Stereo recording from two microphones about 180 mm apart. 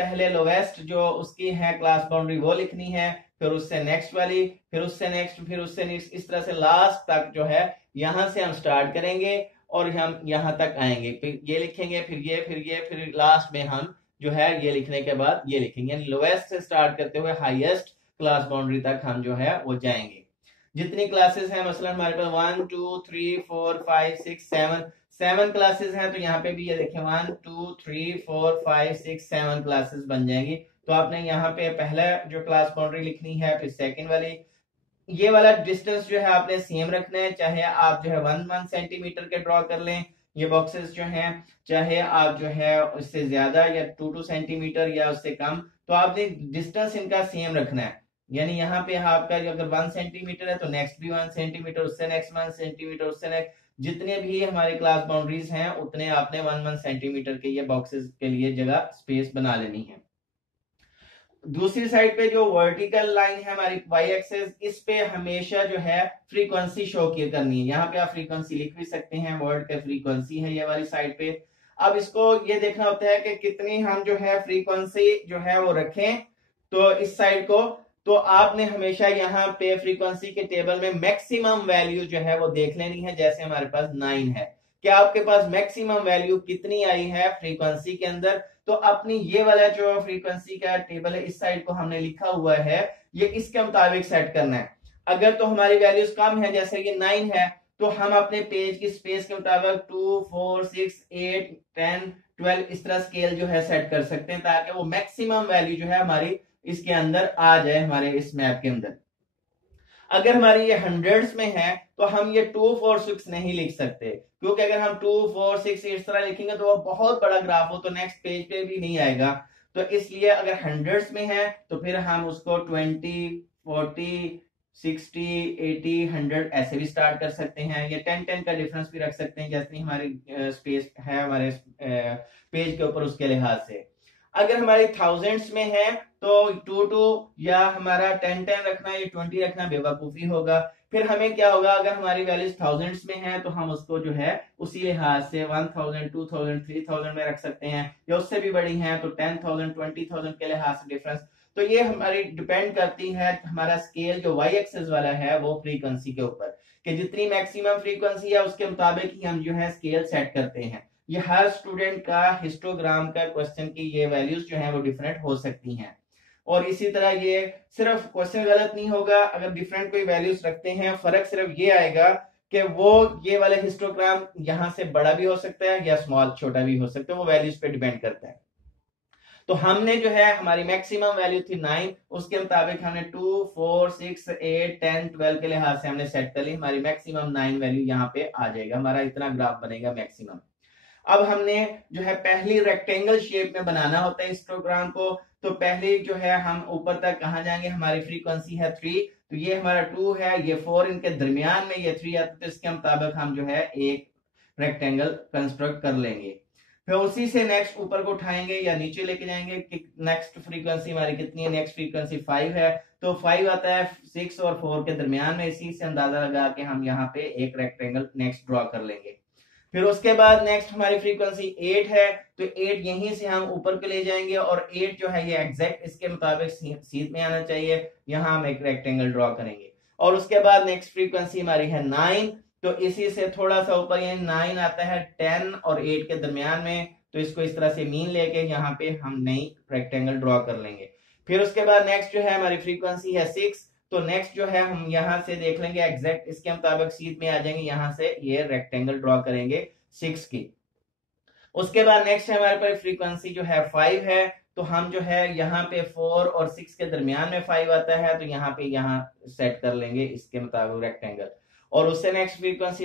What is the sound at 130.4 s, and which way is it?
Speech, 50° left (ahead or behind).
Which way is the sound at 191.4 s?
50° left (ahead or behind).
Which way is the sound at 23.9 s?
45° left (ahead or behind).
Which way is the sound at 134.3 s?
45° left (ahead or behind).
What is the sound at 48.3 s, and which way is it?
Speech, 50° left (ahead or behind).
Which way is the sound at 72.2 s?
50° left (ahead or behind).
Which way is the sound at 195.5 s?
50° left (ahead or behind).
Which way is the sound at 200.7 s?
50° left (ahead or behind).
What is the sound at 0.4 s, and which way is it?
Speech, 50° left (ahead or behind).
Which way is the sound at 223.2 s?
50° left (ahead or behind).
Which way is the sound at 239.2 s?
45° left (ahead or behind).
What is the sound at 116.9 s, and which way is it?
Speech, 50° left (ahead or behind).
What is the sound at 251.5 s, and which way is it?
Speech, 45° left (ahead or behind).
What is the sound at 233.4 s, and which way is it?
Speech, 45° left (ahead or behind).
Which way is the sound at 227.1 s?
45° left (ahead or behind).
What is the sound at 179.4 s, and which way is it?
Speech, 45° left (ahead or behind).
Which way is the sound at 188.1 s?
45° left (ahead or behind).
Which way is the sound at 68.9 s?
50° left (ahead or behind).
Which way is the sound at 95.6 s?
50° left (ahead or behind).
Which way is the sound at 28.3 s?
50° left (ahead or behind).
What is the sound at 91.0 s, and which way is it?
Speech, 50° left (ahead or behind).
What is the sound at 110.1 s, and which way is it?
Speech, 50° left (ahead or behind).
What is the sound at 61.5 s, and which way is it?
Speech, 50° left (ahead or behind).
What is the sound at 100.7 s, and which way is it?
Speech, 50° left (ahead or behind).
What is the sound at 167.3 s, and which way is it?
Speech, 50° left (ahead or behind).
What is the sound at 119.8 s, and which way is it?
Speech, 45° left (ahead or behind).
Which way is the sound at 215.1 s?
50° left (ahead or behind).